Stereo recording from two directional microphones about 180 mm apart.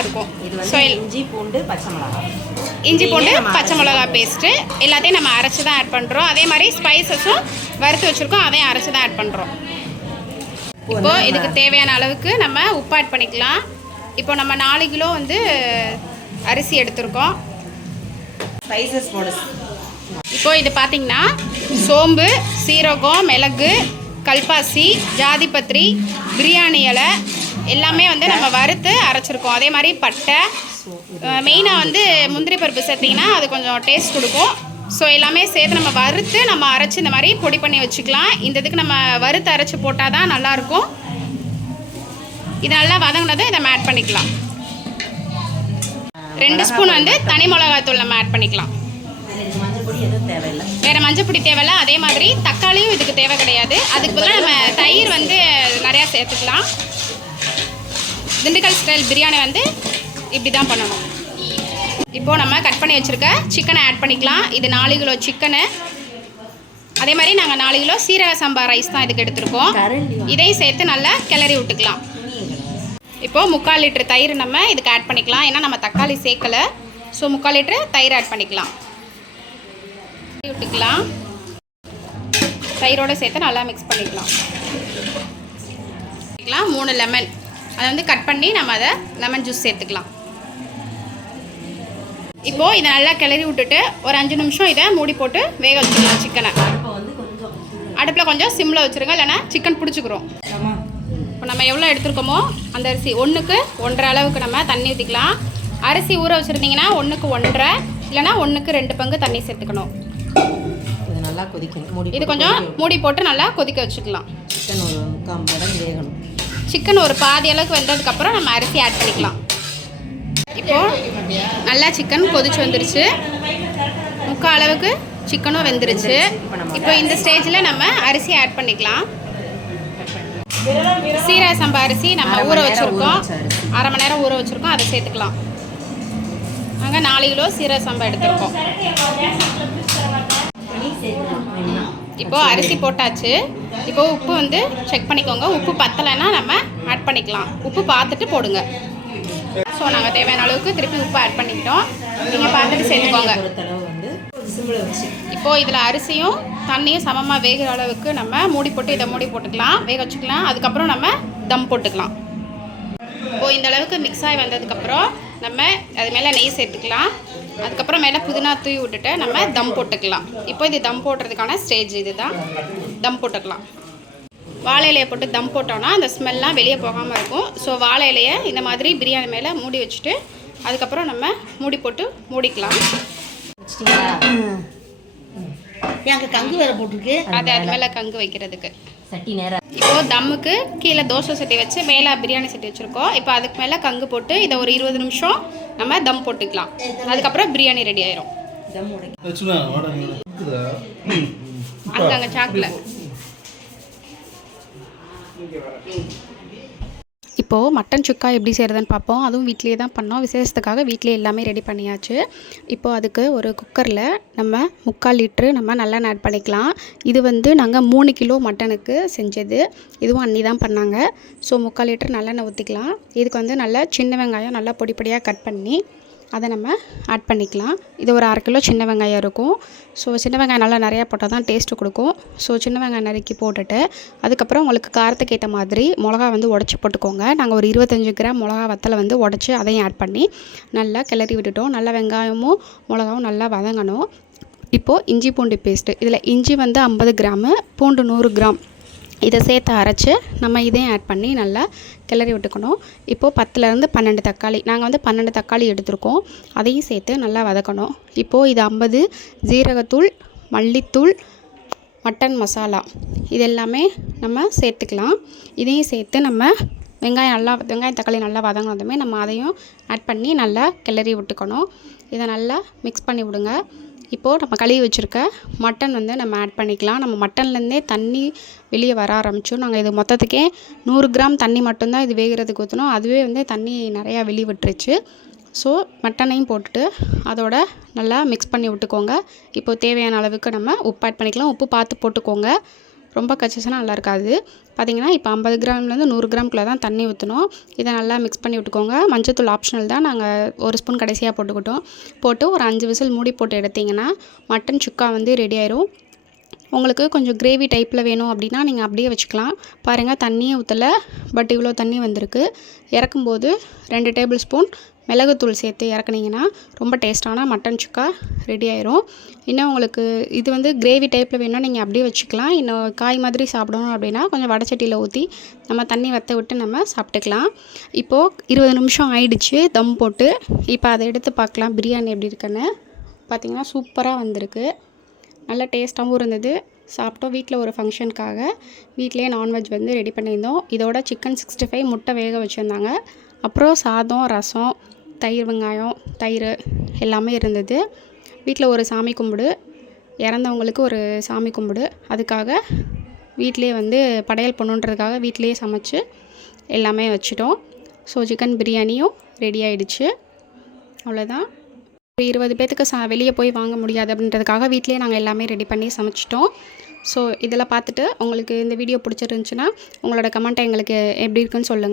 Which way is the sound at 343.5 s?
55° left (ahead or behind).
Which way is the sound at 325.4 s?
45° left (ahead or behind).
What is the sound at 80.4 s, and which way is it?
A woman's voice, 5° left (ahead or behind).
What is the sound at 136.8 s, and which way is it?
Speech, 5° left (ahead or behind).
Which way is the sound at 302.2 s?
45° left (ahead or behind).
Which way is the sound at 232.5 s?
50° left (ahead or behind).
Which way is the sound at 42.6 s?
Centre (ahead or behind).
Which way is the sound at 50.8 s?
Centre (ahead or behind).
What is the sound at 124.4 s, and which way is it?
Speech, centre (ahead or behind).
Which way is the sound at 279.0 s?
45° left (ahead or behind).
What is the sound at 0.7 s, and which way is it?
A woman's voice, centre (ahead or behind).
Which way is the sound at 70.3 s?
5° left (ahead or behind).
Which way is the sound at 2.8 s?
5° right (ahead or behind).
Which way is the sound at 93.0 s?
Centre (ahead or behind).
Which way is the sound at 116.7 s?
5° right (ahead or behind).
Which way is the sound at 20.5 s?
Centre (ahead or behind).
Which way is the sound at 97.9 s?
Centre (ahead or behind).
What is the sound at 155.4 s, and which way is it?
A woman's voice, centre (ahead or behind).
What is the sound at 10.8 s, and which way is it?
A woman's voice, 5° left (ahead or behind).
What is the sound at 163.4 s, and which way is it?
A woman's voice, 5° left (ahead or behind).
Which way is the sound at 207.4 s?
55° left (ahead or behind).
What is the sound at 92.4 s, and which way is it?
A woman's voice, centre (ahead or behind).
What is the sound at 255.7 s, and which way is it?
A woman's voice, 50° left (ahead or behind).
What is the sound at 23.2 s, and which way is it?
A woman's voice, 5° left (ahead or behind).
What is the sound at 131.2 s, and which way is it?
Speech, centre (ahead or behind).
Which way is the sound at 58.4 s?
Centre (ahead or behind).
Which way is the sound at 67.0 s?
5° left (ahead or behind).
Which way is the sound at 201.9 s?
Centre (ahead or behind).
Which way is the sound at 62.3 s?
5° left (ahead or behind).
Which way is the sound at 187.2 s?
Centre (ahead or behind).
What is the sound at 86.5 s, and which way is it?
A woman's voice, centre (ahead or behind).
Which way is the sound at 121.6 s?
Centre (ahead or behind).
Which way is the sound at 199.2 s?
65° right (ahead or behind).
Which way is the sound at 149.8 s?
10° left (ahead or behind).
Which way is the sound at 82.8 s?
5° left (ahead or behind).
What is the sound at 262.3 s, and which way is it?
A woman's voice, 35° left (ahead or behind).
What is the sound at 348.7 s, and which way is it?
Speech, 45° left (ahead or behind).